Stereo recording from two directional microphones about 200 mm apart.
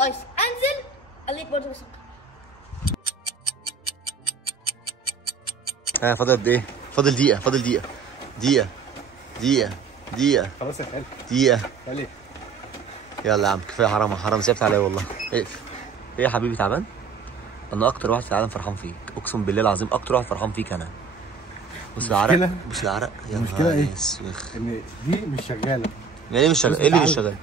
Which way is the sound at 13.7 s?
5° left (ahead or behind).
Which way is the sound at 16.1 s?
10° left (ahead or behind).